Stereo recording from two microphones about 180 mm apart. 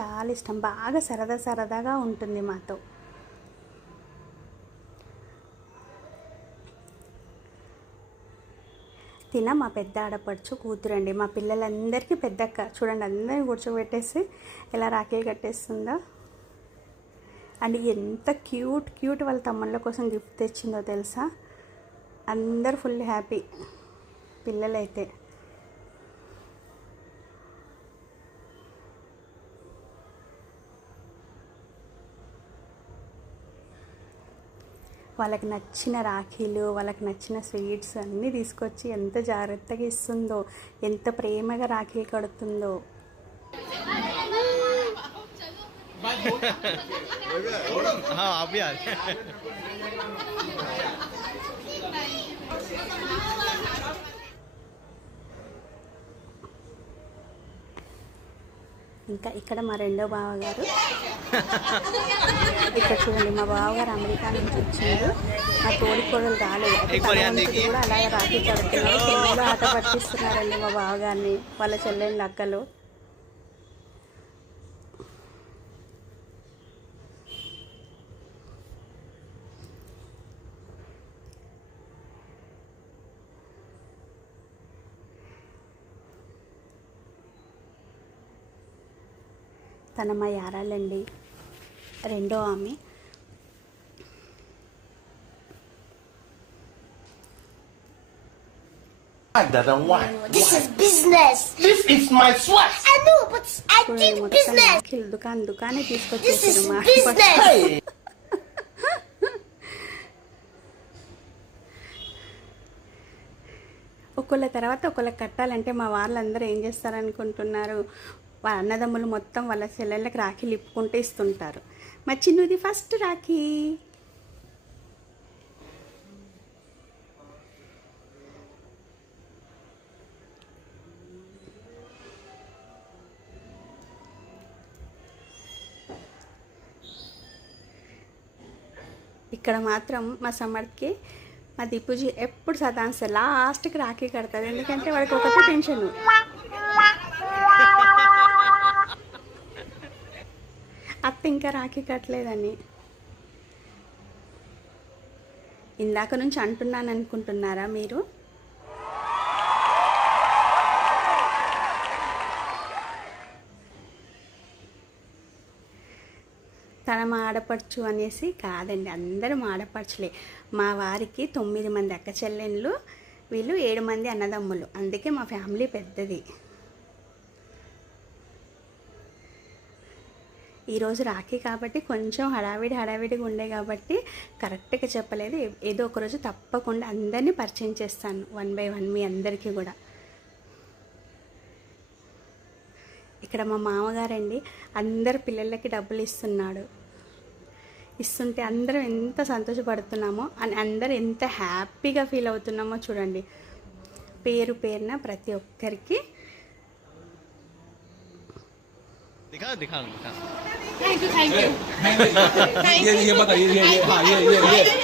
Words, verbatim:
చాలా ఇష్టం, బాగా సరదా సరదాగా ఉంటుంది మాతో. తిన మా పెద్ద ఆడపడుచు కూతురండి, మా పిల్లలందరికీ పెద్దక్క. చూడండి అందరినీ కూర్చోబెట్టేసి ఎలా రాఖీలు కట్టేస్తుందో. అండ్ ఎంత క్యూట్ క్యూట్ వాళ్ళ తమ్ముళ్ళ కోసం గిఫ్ట్ తెచ్చిందో తెలుసా. అందరు ఫుల్ హ్యాపీ పిల్లలైతే. వాళ్ళకి నచ్చిన రాఖీలు, వాళ్ళకి నచ్చిన స్వీట్స్ అన్నీ తీసుకొచ్చి ఎంత జాగ్రత్తగా ఇస్తుందో, ఎంత ప్రేమగా రాఖీలు కడుతుందో. ఇంకా ఇక్కడ మా రెండో బావగారు, ఇక్కడ చూడండి మా బావగారు అమెరికా నుంచి వచ్చారు. మా తోడి కోడలు రాలేదు, కూడా అలాగే రాఖీ కడుతున్నారు. పిల్లలు ఆట పట్టిస్తున్నారండి మా బావగారిని, వాళ్ళ చెల్లెళ్ళ అక్కలు. తన మా యారాలండి, రెండో ఆమె. This is business. This is my sweat. I know, but I did business. దుకాన్ దుకానే తీసుకొచ్చేసారు మా business. ఒకళ్ళ తర్వాత ఒకళ్ళకి కట్టాలంటే మా వాళ్ళందరూ ఏం చేస్తారనుకుంటున్నారు, వాళ్ళ అన్నదమ్ములు మొత్తం వాళ్ళ చెల్లెళ్ళకి రాఖీలు ఇప్పుకుంటూ ఇస్తుంటారు. మా చిన్నుది ఫస్ట్ రాఖీ. ఇక్కడ మాత్రం మా సమర్థ్కి మా దీపుజీ ఎప్పుడు సదాన్సార్ లాస్ట్కి రాఖీ కడతారు, ఎందుకంటే వాడికి ఒకటే టెన్షన్. అత్త ఇంకా రాఖీ కట్టలేదని. ఇందాక నుంచి అంటున్నాను అనుకుంటున్నారా మీరు? తన మా ఆడపడుచు అనేసి కాదండి, అందరూ మా ఆడపడుచులే. మా వారికి తొమ్మిది మంది అక్క చెల్లెళ్ళు, వీళ్ళు ఏడు మంది అన్నదమ్ములు, అందుకే మా ఫ్యామిలీ పెద్దది. ఈరోజు రాఖీ కాబట్టి కొంచెం హడావిడి హడావిడిగా ఉండే కాబట్టి కరెక్ట్గా చెప్పలేదు. ఏదో ఒకరోజు తప్పకుండా అందరినీ పరిచయం చేస్తాను వన్ బై వన్ మీ అందరికీ కూడా. ఇక్కడ మా మామగారండి అందరు పిల్లలకి డబ్బులు ఇస్తున్నాడు. ఇస్తుంటే అందరం ఎంత సంతోషపడుతున్నామో అని అందరూ ఎంత హ్యాపీగా ఫీల్ అవుతున్నామో చూడండి. పేరు పేరున ప్రతి ఒక్కరికి दिखा दिखा दिखा थैंक यू थैंक यू ये ये बताइए ये ये हाँ ये ये ये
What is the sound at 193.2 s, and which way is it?
A woman's voice, 10° right (ahead or behind).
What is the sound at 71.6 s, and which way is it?
A woman's voice, 15° right (ahead or behind).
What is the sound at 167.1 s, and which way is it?
A woman's voice, 10° right (ahead or behind).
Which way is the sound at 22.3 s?
15° right (ahead or behind).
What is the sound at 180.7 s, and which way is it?
A woman's voice, 10° right (ahead or behind).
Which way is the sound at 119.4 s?
10° right (ahead or behind).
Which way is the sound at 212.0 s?
5° right (ahead or behind).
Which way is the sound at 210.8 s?
40° right (ahead or behind).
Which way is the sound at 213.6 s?
25° right (ahead or behind).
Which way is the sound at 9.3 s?
10° right (ahead or behind).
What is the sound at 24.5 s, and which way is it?
A woman's voice, 15° right (ahead or behind).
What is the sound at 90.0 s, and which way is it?
A woman's voice, 15° right (ahead or behind).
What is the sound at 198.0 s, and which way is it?
A woman's voice, 10° right (ahead or behind).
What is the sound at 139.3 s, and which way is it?
A woman's voice, 10° right (ahead or behind).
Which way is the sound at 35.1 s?
15° right (ahead or behind).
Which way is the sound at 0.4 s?
15° right (ahead or behind).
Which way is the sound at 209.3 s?
15° left (ahead or behind).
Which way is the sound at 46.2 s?
10° left (ahead or behind).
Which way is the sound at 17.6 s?
15° right (ahead or behind).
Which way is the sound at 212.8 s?
65° right (ahead or behind).